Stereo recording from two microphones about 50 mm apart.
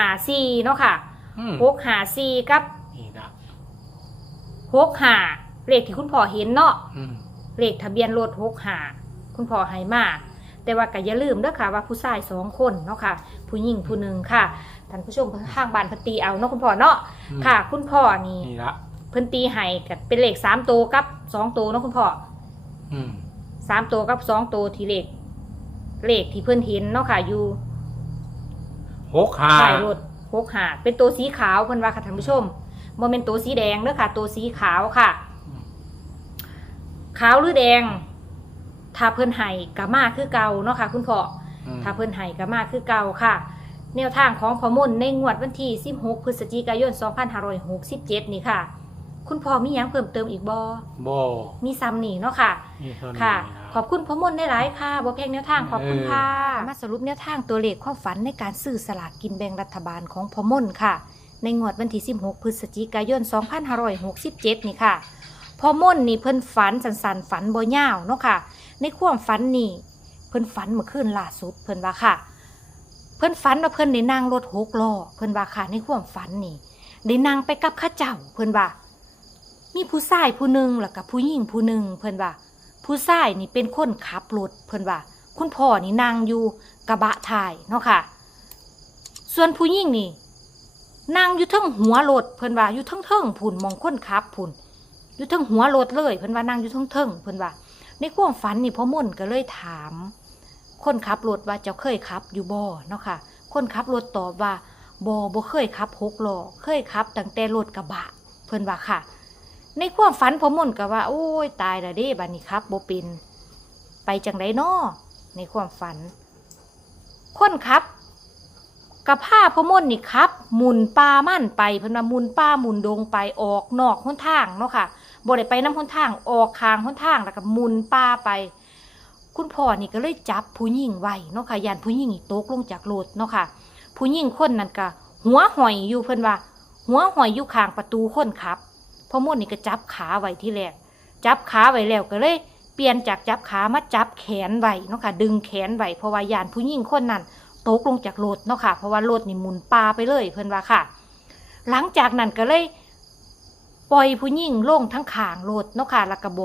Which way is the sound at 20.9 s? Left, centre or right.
Centre.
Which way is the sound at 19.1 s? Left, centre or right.
Centre.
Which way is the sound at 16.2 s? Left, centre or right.
Right.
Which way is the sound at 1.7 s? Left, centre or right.
Centre.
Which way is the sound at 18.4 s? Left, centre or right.
Centre.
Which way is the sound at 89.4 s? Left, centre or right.
Centre.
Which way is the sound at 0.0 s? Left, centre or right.
Centre.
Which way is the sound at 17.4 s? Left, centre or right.
Centre.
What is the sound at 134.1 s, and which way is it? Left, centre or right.
A woman's voice, centre.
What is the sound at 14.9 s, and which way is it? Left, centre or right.
A woman's voice, centre.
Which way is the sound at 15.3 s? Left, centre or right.
Centre.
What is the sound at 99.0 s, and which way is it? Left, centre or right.
Cricket, centre.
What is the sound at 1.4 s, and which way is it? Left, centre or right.
A woman's voice, right.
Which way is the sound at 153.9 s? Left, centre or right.
Centre.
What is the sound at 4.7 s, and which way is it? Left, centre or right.
A woman's voice, centre.